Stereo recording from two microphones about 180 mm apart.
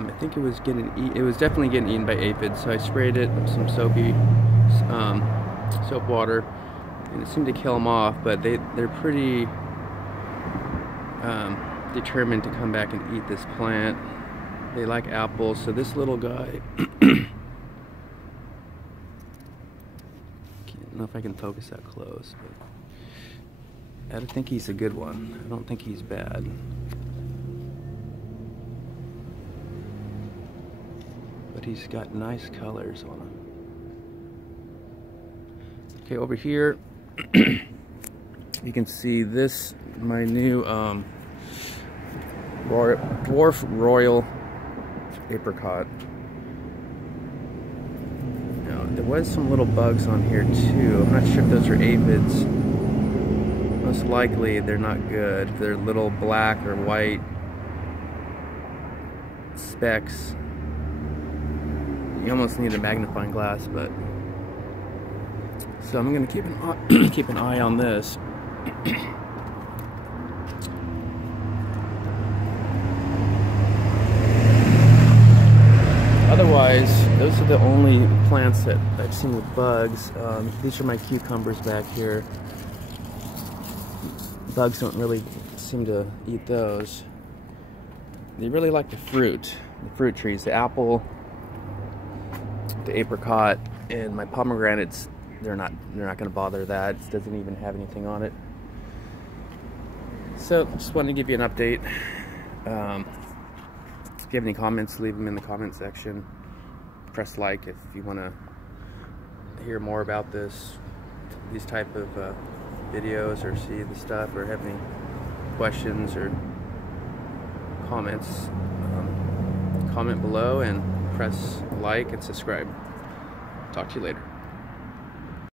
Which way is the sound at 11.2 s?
5° left (ahead or behind).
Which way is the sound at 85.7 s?
30° left (ahead or behind).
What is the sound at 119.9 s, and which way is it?
Speech, 5° left (ahead or behind).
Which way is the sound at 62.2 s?
15° left (ahead or behind).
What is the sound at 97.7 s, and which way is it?
Speech, 5° right (ahead or behind).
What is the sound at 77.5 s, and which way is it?
Speech, 25° left (ahead or behind).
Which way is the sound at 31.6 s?
Centre (ahead or behind).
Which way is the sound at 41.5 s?
35° left (ahead or behind).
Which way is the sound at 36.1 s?
5° right (ahead or behind).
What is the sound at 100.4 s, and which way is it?
Speech, 20° left (ahead or behind).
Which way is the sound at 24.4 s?
10° right (ahead or behind).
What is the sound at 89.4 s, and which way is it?
Speech, 15° left (ahead or behind).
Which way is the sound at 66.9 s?
30° left (ahead or behind).